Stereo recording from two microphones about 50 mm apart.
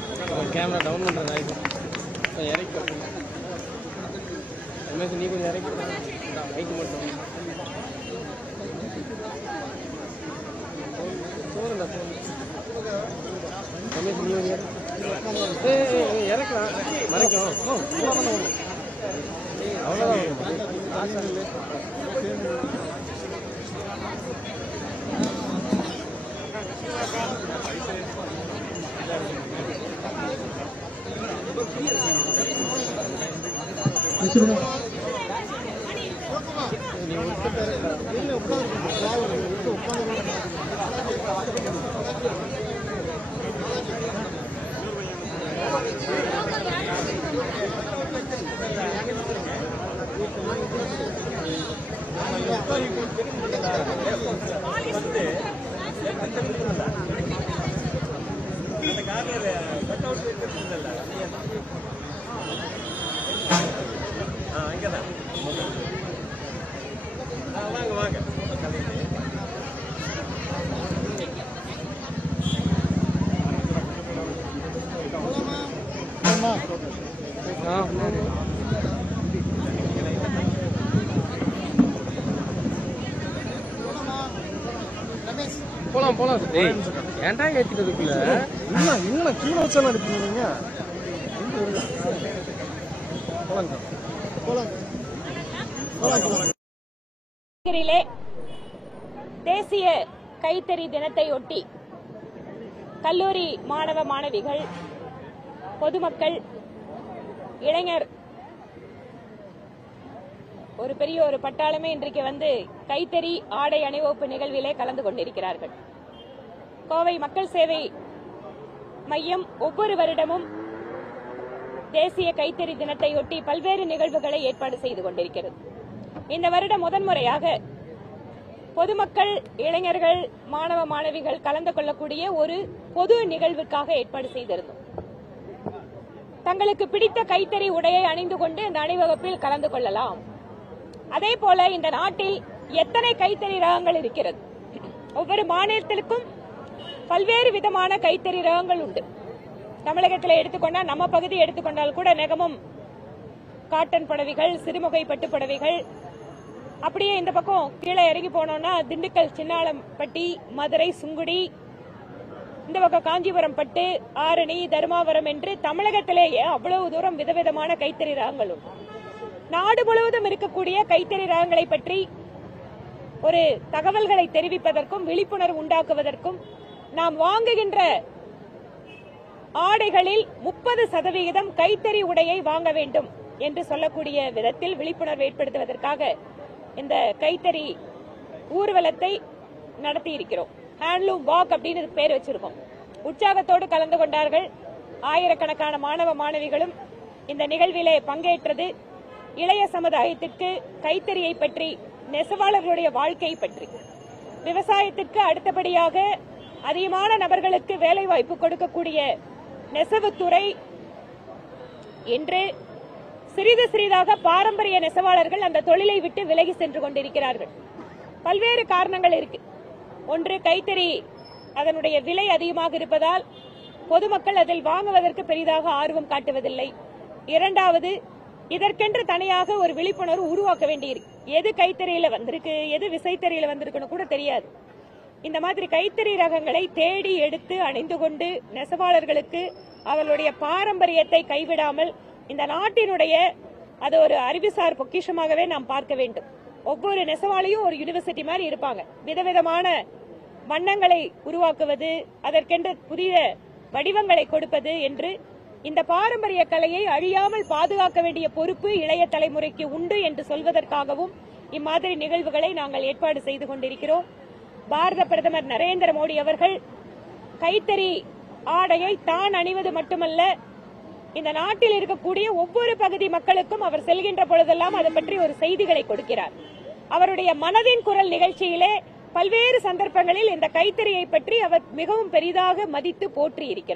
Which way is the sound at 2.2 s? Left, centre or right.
Centre.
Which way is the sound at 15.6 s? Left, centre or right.
Left.